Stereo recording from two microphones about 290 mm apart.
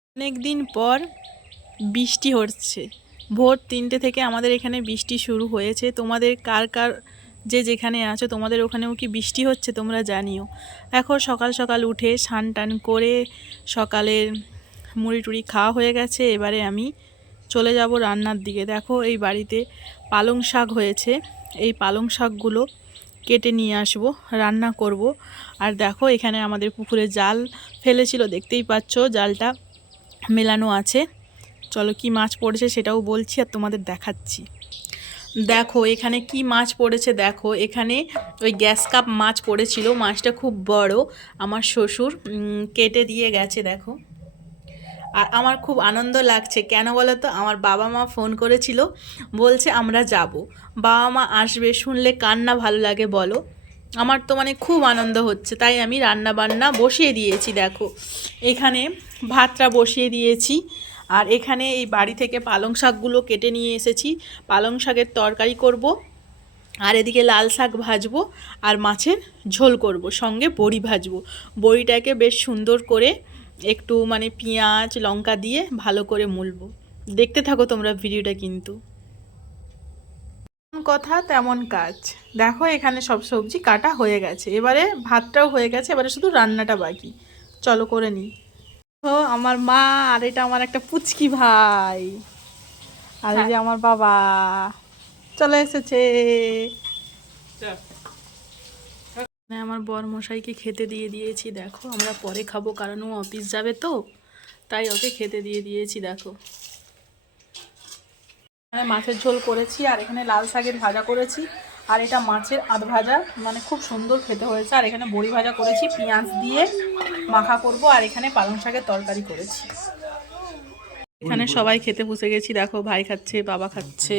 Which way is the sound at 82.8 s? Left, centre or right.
Right.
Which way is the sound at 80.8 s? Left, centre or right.
Right.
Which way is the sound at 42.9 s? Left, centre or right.
Centre.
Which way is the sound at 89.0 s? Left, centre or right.
Centre.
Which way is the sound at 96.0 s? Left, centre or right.
Centre.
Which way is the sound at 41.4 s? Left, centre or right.
Centre.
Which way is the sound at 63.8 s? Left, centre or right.
Centre.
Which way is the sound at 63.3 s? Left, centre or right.
Left.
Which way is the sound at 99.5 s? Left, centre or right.
Centre.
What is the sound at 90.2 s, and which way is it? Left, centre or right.
Speech, left.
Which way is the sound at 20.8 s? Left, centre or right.
Centre.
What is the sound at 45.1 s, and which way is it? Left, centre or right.
A woman's voice, centre.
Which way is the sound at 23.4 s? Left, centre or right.
Centre.